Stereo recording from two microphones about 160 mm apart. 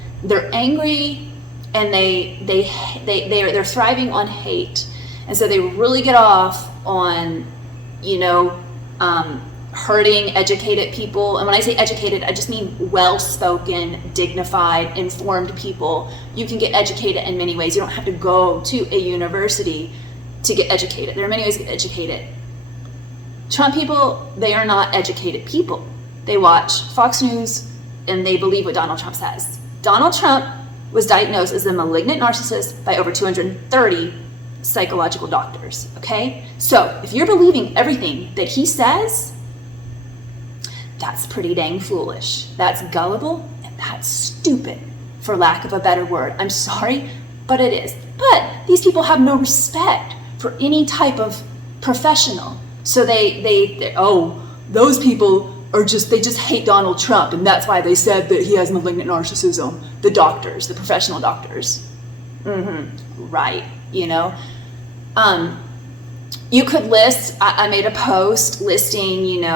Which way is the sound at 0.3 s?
25° right (ahead or behind).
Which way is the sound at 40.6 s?
25° right (ahead or behind).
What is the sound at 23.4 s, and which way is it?
A woman's voice, 25° right (ahead or behind).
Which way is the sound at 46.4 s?
25° right (ahead or behind).